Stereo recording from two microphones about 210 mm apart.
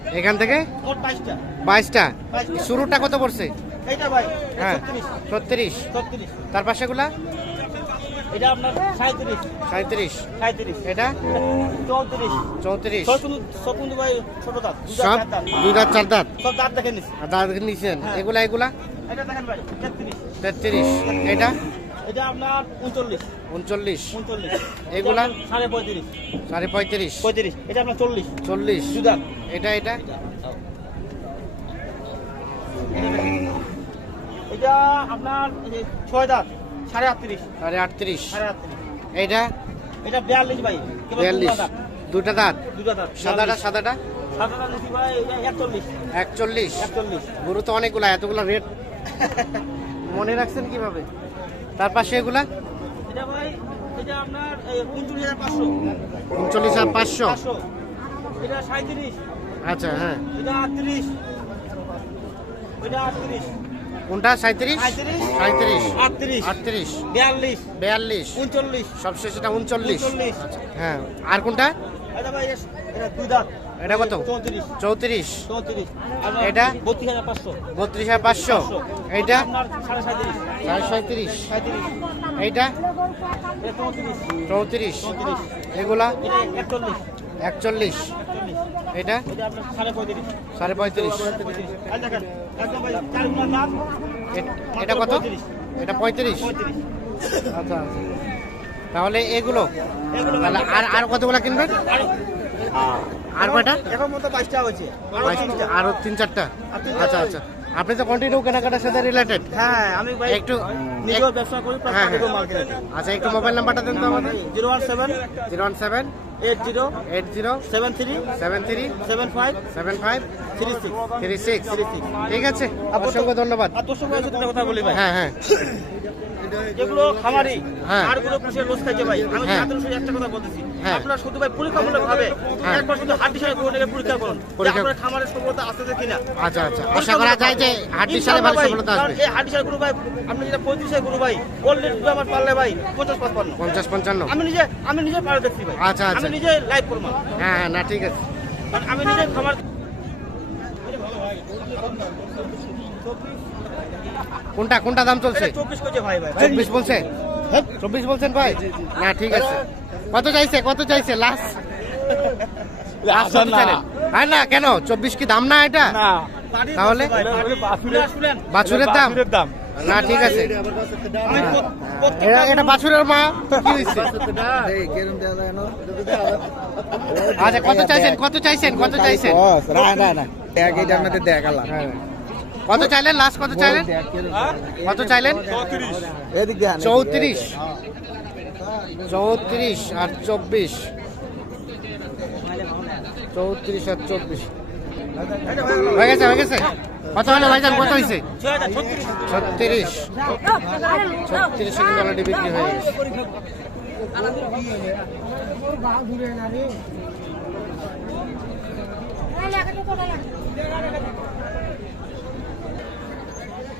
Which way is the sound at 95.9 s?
Centre (ahead or behind).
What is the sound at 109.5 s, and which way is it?
A man's voice, 15° right (ahead or behind).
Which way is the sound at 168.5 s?
Centre (ahead or behind).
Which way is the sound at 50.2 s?
15° right (ahead or behind).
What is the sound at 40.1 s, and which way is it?
Speech, 30° left (ahead or behind).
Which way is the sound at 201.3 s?
5° left (ahead or behind).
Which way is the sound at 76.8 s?
30° left (ahead or behind).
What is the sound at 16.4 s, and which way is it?
Speech, 20° left (ahead or behind).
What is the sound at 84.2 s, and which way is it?
Speech, centre (ahead or behind).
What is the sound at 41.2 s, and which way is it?
Speech, 5° right (ahead or behind).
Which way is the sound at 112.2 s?
15° right (ahead or behind).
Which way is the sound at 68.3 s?
55° left (ahead or behind).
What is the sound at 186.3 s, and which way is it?
A man's voice, 15° right (ahead or behind).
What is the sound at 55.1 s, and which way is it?
Speech, 15° left (ahead or behind).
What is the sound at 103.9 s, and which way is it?
A man's voice, 15° right (ahead or behind).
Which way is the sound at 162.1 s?
35° right (ahead or behind).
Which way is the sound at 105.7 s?
5° left (ahead or behind).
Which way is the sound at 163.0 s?
25° left (ahead or behind).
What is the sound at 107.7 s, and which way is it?
Speech, 5° left (ahead or behind).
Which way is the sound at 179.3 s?
40° left (ahead or behind).